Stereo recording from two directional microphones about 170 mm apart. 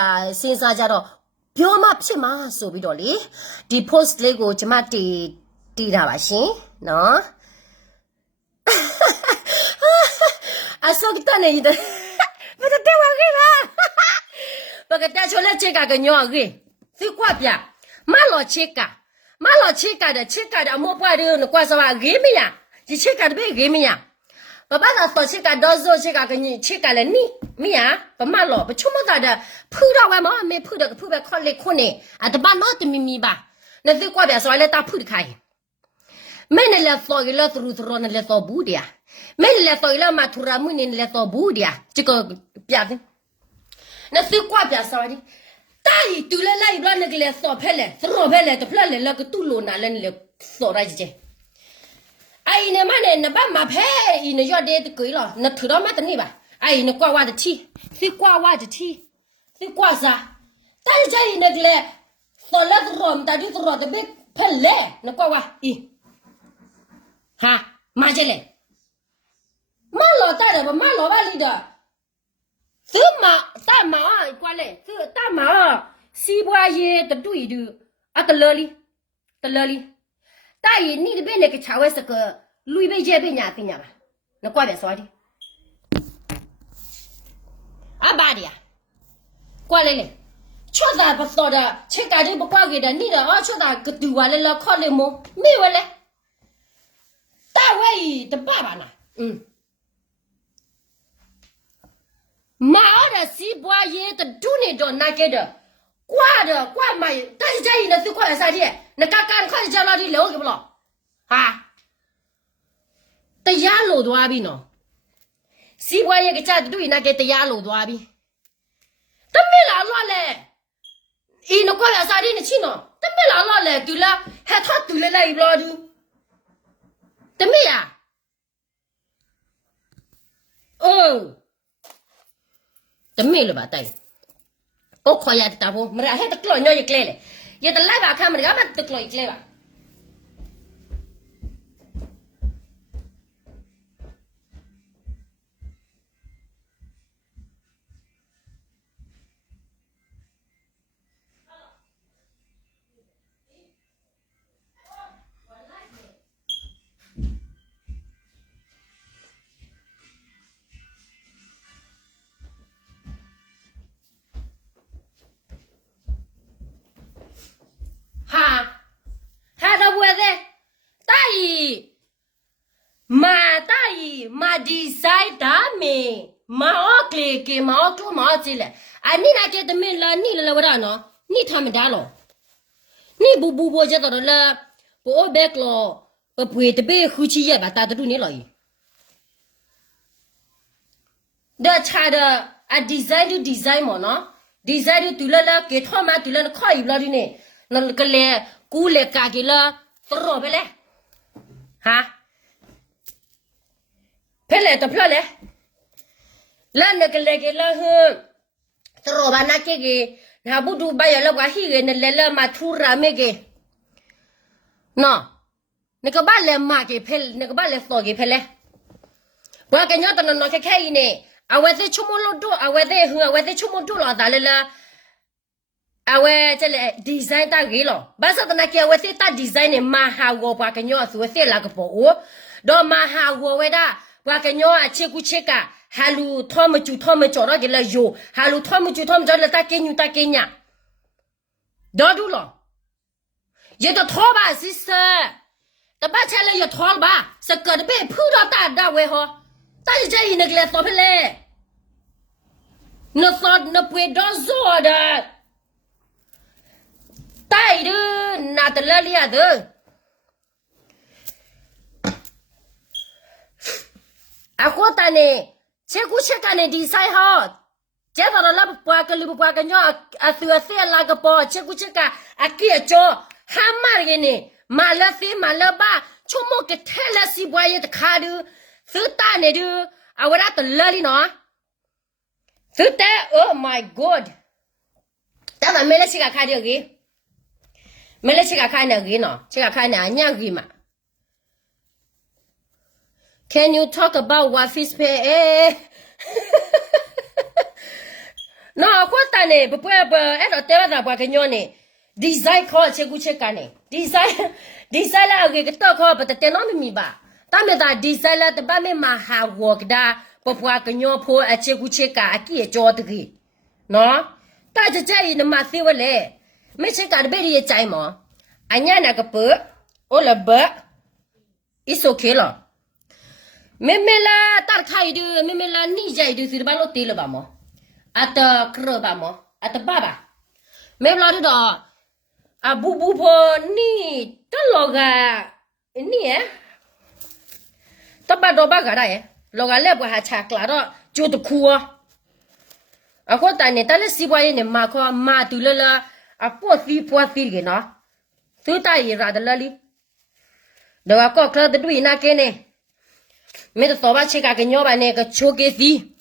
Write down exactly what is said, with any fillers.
စဉ်းစားကြတော့ပြောမှဖြစ်မှာဆိုပြီးတော့လေဒီ post လေးကိုကျမတီးတီးတာပါရှင်နော်အဆောက်တနေတယ်မတတဲဝါကြီးလားပကတက်ချိုလက်ချက်ကကညောကြီးသိကွာပြမလောချက်ကမလောချက်ကတဲ့ချက်ကတဲ့အမောပွားတွေကွာစပါဂေးမရဒီချက်ကတည်းကဂေးမရ爸爸那说起个到时候起个跟你起个了你没呀？不嘛了，不出么大的，碰到外嘛没碰到个碰到看来看呢，啊，都把脑袋咪咪吧，那最过边说来打碰的开，没那来说个来走走那来说不的呀，没那来说个嘛突然没那来说不的呀，这个别的，那最过边说的，大一丢了来一把那个来说拍来，说拍来，都拍来那个肚窿那来来说来着。哎，那嘛呢？那把马拍，那要得的贵了，那头到嘛等你吧。哎，那挂袜的提，谁挂袜的提，谁挂啥？但是这那个嘞，说了是热，但就是热的被喷来，那挂袜，咦，哈，马这嘞，马老大的吧，马老板里的，这马大马啊，挂嘞，这大马啊，西瓜叶的对的，啊，在哪里？在哪里？大爷，你的边那个茶位是个路边街边伢子伢吧？那挂边说的，阿爸的呀，挂来嘞，确实不说的，吃干的不挂给的，你的啊确实个丢完了了，靠了么？没完嘞，大卫的爸爸呢？嗯，马的西瓜叶的猪那种那个的。挂的挂买，但是这一呢最快的三天，那刚刚快就叫那里留给不了，啊，的压路多少边呢？西瓜叶个家的对那个的压路多少边？都没拿乱嘞，一那挂了三天的钱呢，都没拿乱嘞，对了，还他对了那一包的，都没呀？哦，都没了吧，对。我看下大夫，没得，还得搞鸟一klein嘞，也得来吧，看没得，俺们得搞一klein吧。马给给马做马子了，啊！你那觉得没了，你了我呢？你他们家了，你不不不知道了，不我白了，我不会的被后期也把大的都你了。 的差的啊 design 就 design 嘛呢 design 就对了了给他妈对了可以了的呢那个嘞古嘞干给了多呗嘞哈漂亮多漂亮那那个嘞给了呵多吧那个个那不都把呀了个黑个那来了嘛突然没个喏那个把来嘛给漂那个把来说给漂亮我跟你讲的那个开呢啊我在出门路多啊我在呵我在出门多了咋了了啊我这里 design 打给了把啥的那个我在打 design 呢嘛哈我把跟你讲是我在那个包我到嘛哈我为的我跟你讲切古切个哈鲁他们就他们找到给了有哈鲁他们就他们找了打给你打给你到住了也都掏吧是是但把钱了也掏了吧是个的被扑到大大为何但是这一那个来说不来那说那不会当做的带的拿的了了的啊我带呢这股这个呢第三号这到了那不个里不个妞啊说说那个包这股这个啊给着还买的呢买了些买了吧出门给太了西瓜也得看的是大呢的啊我那的了里呢是的 oh my god 当然没了这个看的给没了这个看的给呢这个看的俺娘给嘛Can you talk about what fish pay? Eh? No, what that ne? But but I don't tell that what can you ne? Design call check go check ne? Design design la okay get talk but the no me ba. Ta me da design la the ba me ma ha work da. But what can you po a check go check a ki e jo de. No? Ta je je in ma se wa le. Me check ka de be ye chai mo. Anya na ka pu. O la ba. It's okay lo. 妹妹啦，打开的，妹妹啦，你家的是把老对了吧么？啊的哥吧么？啊的爸爸，妹妹啦的到，啊不不婆，你的老个，你哎，他把多把个的哎，老个来不还吃辣的，就得哭啊！啊，我当年但是西瓜人的妈可妈对了了，啊破死破死的呢，都大爷啥的那里，那个哥哥的对那个呢？没得说吧，去个个鸟吧，那个秋给死，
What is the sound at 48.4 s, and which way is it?
A woman's voice, 55° right (ahead or behind).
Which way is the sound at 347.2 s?
10° left (ahead or behind).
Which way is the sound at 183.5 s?
35° left (ahead or behind).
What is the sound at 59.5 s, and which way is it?
A woman's voice, 35° left (ahead or behind).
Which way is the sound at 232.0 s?
10° left (ahead or behind).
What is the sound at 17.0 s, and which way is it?
A woman's voice, 10° left (ahead or behind).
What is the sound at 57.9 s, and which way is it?
A woman's voice, 45° left (ahead or behind).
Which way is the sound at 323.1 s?
20° left (ahead or behind).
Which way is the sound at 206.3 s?
20° left (ahead or behind).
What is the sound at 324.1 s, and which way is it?
Speech, 5° left (ahead or behind).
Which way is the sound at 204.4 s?
5° left (ahead or behind).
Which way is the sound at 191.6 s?
20° left (ahead or behind).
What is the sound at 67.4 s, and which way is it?
A woman's voice, 35° left (ahead or behind).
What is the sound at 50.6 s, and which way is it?
A woman's voice, 25° left (ahead or behind).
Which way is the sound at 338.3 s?
10° left (ahead or behind).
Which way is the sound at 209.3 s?
10° left (ahead or behind).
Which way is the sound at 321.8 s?
10° left (ahead or behind).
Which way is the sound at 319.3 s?
50° right (ahead or behind).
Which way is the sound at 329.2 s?
20° left (ahead or behind).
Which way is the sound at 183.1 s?
30° left (ahead or behind).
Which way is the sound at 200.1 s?
5° left (ahead or behind).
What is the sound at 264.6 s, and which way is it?
A woman's voice, 15° left (ahead or behind).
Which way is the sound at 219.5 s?
20° left (ahead or behind).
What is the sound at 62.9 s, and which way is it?
A woman's voice, 30° left (ahead or behind).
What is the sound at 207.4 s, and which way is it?
A woman's voice, 10° left (ahead or behind).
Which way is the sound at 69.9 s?
25° left (ahead or behind).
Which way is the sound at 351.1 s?
10° left (ahead or behind).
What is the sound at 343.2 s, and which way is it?
A woman's voice, 10° left (ahead or behind).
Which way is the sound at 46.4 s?
55° right (ahead or behind).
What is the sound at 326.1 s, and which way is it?
A woman's voice, 60° right (ahead or behind).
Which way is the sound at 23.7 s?
15° left (ahead or behind).